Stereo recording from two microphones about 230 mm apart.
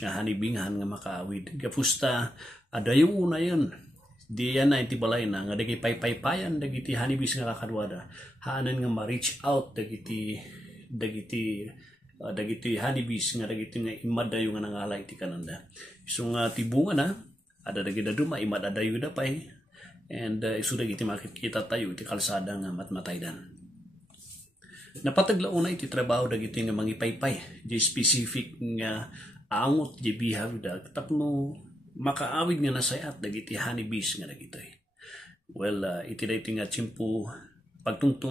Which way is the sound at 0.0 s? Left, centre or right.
Centre.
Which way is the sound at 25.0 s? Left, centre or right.
Centre.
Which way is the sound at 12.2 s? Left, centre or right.
Centre.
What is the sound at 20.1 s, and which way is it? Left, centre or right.
Speech, centre.